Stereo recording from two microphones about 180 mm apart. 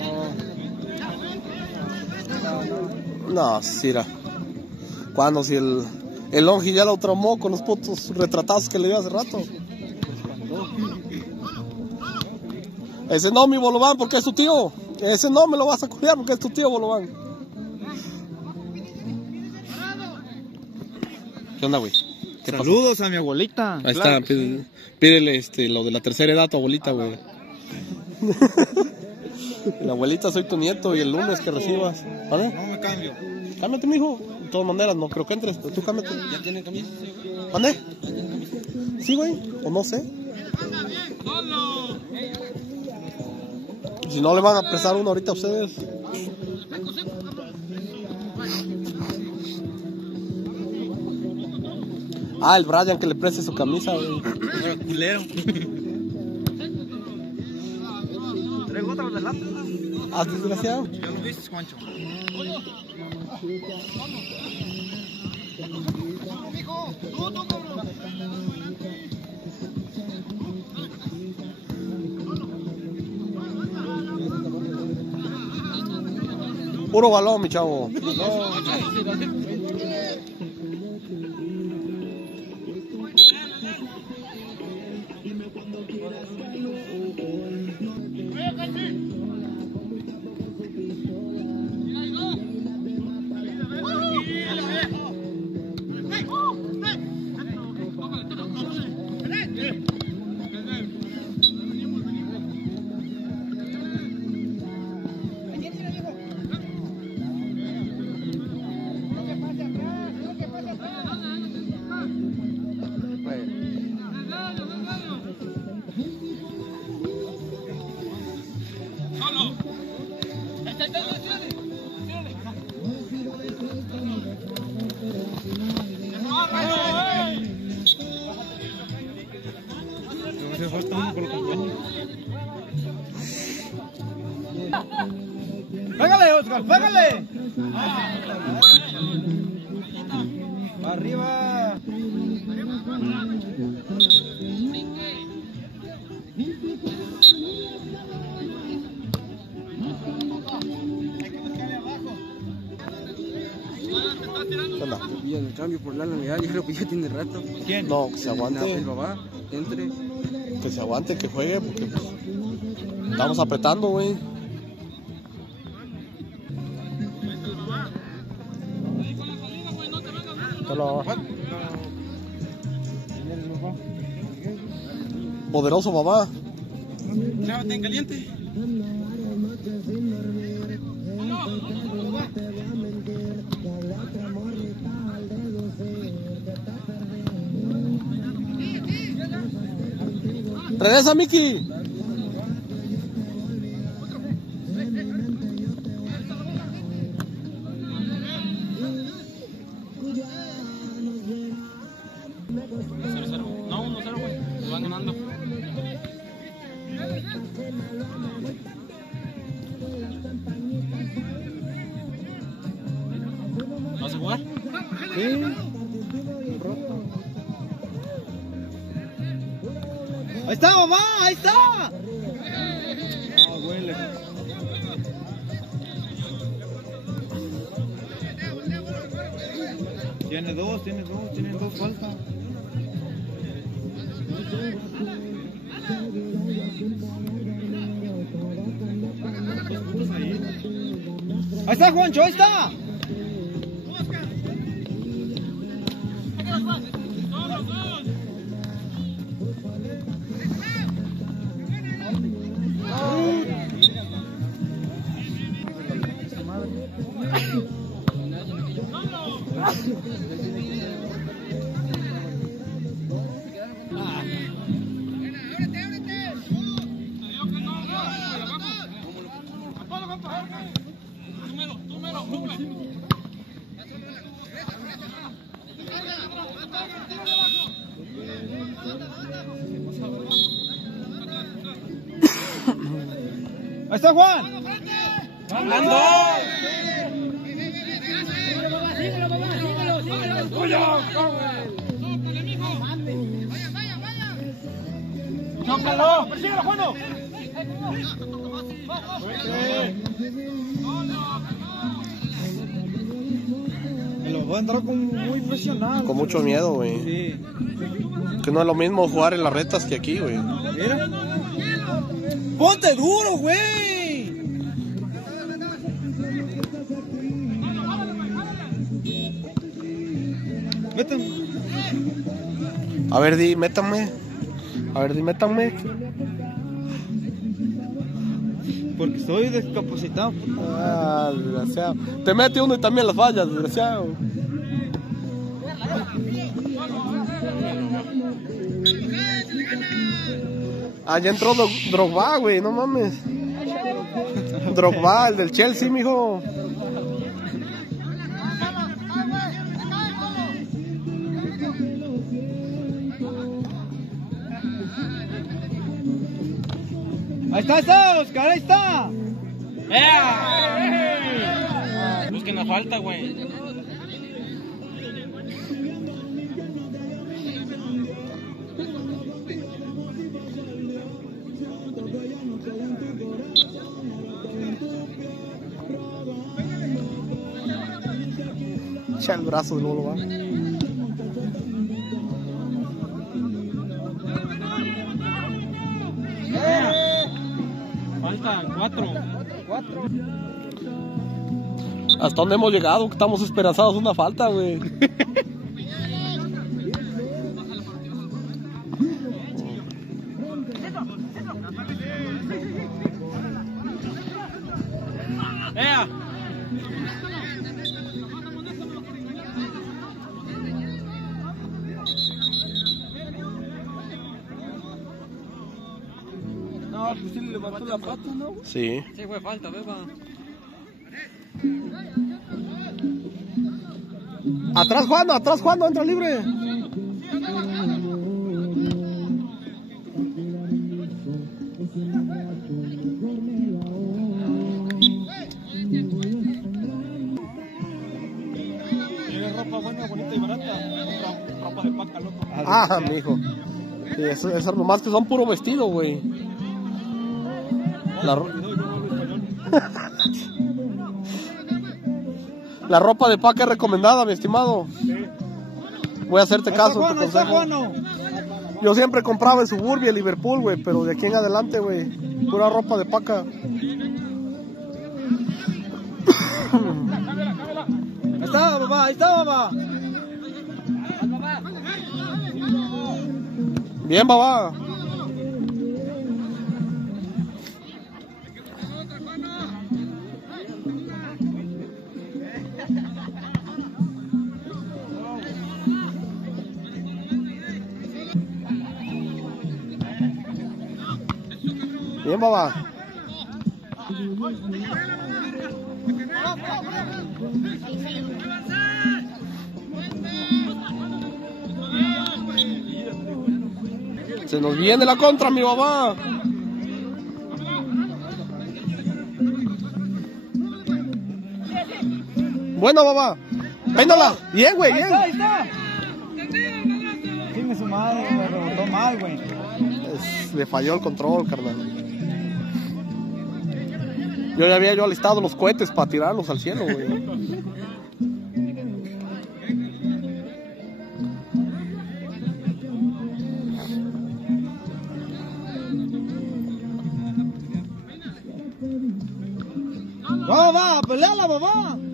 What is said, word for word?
No, sí, era. Cuando si el, el Longi ya lo traumó con los putos retratados que le dio hace rato. Ese no, mi Bolobán, porque es tu tío. Ese no me lo vas a cuidar porque es tu tío, Bolobán. ¿Qué onda, güey? Saludos pasó? A mi abuelita. Ahí claro. Está, pídele, pídele este, lo de la tercera edad a tu abuelita, güey. La abuelita, soy tu nieto y el lunes que recibas. ¿Vale? No me cambio. Cámbiate, mijo. De todas maneras, no creo que entres, pero tú cámbiate. ¿Ya tienen camisa? ¿Mande? Sí, güey, o no sé. Si no le van a prestar uno ahorita a ustedes. Ah, el Brian que le preste su camisa, güey. Era culero. ¿Tres gotas de lápiz? Ah, desgraciado. Ya lo viste, Juancho. Puro balón, mi chavo. Pégale, Oscar, pégale. Arriba. Y en el cambio por la Leal, yo creo que ya tiene rato. ¿Quién? No, que se aguante. El papá, entre. Que se aguante, que juegue, porque pues, estamos apretando, güey. Poderoso, papá. Ya, ten caliente. Regresa, Miki. No, uno cero, güey. Lo van ganando. ¿Vas a jugar? Sí. Ahí está, mamá, ahí está. Ah, huele. Tiene dos, tiene dos, tiene dos faltas. Ahí está, Juancho, ahí está. Ahí está Juan. ¡Ganando! ¡Síguelo, papá! ¡Síguelo, síguelo! ¡Tuyo! ¡Tócale, mijo! ¡Vaya, vaya, vaya! ¡Tócalo! ¡Persíguelo, Juano! Los dos entraron como muy presionados. Con mucho miedo, güey. Sí. Que no es lo mismo jugar en las retas que aquí, güey. Mira. ¡Ponte duro, güey! Métame. A ver, di, métame. A ver, di, métame. Porque estoy discapacitado. Ah, desgraciado. Te mete uno y también las fallas, desgraciado. Ah, ya entró Drogba, güey, no mames. Drogba, el del Chelsea, mijo. Ahí está, ahí está, Oscar, ahí está. ¡Eh! Pues que nos falta, güey. Echa el brazo de nuevo, va. Faltan cuatro. Cuatro. ¿Hasta dónde hemos llegado? Estamos esperanzados una falta, güey. ¡Ea! No, pues sí le levantó la pata, ¿no? Sí. Sí fue falta, beba. Atrás Juan, atrás Juan, no entra libre. Tiene ropa buena, bonita y barata. Ropa de paca, loco. Ah, mijo. Sí, eso, eso nomás que son puro vestido, güey. La, ro la ropa de paca es recomendada, mi estimado. Sí. Voy a hacerte caso. Juan, tu consejo. Yo siempre compraba en Suburbia, en Liverpool, güey, pero de aquí en adelante, güey, pura ropa de paca. Ahí está, mamá, ahí está, mamá. Bien, papá. Bien, papá. Se nos viene la contra, mi papá. Bueno, papá. Véndala. Bien, güey, bien. Ahí está, ahí está. Dime su madre, me rebotó mal, güey. Le falló el control, carnal. Yo ya había yo alistado los cohetes para tirarlos al cielo, güey. ¡Va, va! ¡Peleala, mamá!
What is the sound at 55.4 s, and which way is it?
Speech, 55° left (ahead or behind).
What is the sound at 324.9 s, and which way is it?
Speech, 15° left (ahead or behind).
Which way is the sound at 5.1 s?
20° left (ahead or behind).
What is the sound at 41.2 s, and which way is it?
Speech, 5° right (ahead or behind).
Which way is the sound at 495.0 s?
80° left.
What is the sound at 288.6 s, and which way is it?
Speech, 50° right (ahead or behind).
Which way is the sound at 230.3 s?
55° right (ahead or behind).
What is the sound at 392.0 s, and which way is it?
Speech, 30° left (ahead or behind).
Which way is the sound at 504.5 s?
25° left (ahead or behind).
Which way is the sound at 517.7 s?
40° right (ahead or behind).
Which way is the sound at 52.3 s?
30° left (ahead or behind).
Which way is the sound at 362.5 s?
50° left (ahead or behind).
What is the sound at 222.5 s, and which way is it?
Music, 25° left (ahead or behind).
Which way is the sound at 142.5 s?
10° right (ahead or behind).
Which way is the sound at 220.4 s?
40° right (ahead or behind).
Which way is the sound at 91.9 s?
30° left (ahead or behind).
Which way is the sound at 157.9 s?
30° left (ahead or behind).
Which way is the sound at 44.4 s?
20° left (ahead or behind).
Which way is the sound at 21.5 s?
30° left (ahead or behind).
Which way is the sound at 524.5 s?
20° left (ahead or behind).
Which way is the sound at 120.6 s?
10° right (ahead or behind).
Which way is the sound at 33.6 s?
45° left (ahead or behind).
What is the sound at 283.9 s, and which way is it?
Speech, 45° right (ahead or behind).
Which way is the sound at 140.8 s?
40° right (ahead or behind).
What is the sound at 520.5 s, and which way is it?
Speech, 20° left (ahead or behind).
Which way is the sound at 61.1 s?
90° left.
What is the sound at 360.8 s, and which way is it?
Music, 50° right (ahead or behind).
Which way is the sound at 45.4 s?
35° left (ahead or behind).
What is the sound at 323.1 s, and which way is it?
Speech, 5° right (ahead or behind).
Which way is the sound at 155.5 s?
15° right (ahead or behind).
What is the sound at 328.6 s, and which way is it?
A man's voice, 40° right (ahead or behind).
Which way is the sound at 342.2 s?
20° left (ahead or behind).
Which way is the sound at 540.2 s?
15° right (ahead or behind).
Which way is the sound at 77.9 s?
35° right (ahead or behind).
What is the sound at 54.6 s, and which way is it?
Speech, 80° left.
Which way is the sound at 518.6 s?
40° right (ahead or behind).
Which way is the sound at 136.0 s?
60° right (ahead or behind).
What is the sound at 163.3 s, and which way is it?
Speech, 30° left (ahead or behind).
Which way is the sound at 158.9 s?
15° right (ahead or behind).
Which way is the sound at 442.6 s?
20° left (ahead or behind).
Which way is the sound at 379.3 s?
15° left (ahead or behind).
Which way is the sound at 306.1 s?
15° left (ahead or behind).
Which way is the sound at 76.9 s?
20° left (ahead or behind).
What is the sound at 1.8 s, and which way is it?
Music, 55° right (ahead or behind).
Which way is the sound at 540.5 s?
35° right (ahead or behind).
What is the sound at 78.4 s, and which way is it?
Speech, 50° right (ahead or behind).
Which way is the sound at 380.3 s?
35° left (ahead or behind).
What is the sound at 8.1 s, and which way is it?
Speech, 25° left (ahead or behind).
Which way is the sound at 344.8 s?
20° left (ahead or behind).